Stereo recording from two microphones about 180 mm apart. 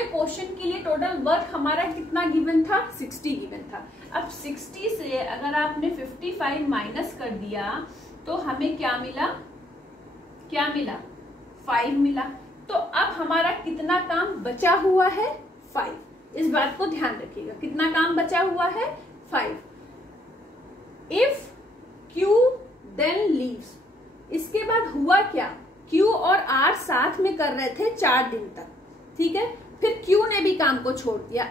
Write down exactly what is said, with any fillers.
Question के लिए total work हमारा कितना गिवन था, साठ गिवन था। अब साठ से अगर आपने पचपन माइनस कर दिया तो हमें क्या मिला, क्या मिला, पाँच मिला। तो अब हमारा कितना काम बचा हुआ है, पाँच। इस बात को ध्यान रखिएगा, कितना काम बचा हुआ है, पाँच। इफ Q then leaves, इसके बाद हुआ क्या, Q और R साथ में कर रहे थे चार दिन तक, ठीक है। फिर Q ने भी काम को छोड़ दिया।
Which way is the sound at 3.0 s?
15° left (ahead or behind).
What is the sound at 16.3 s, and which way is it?
A woman's voice, 10° left (ahead or behind).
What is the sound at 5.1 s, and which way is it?
A woman's voice, centre (ahead or behind).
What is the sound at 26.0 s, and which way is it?
A woman's voice, 15° left (ahead or behind).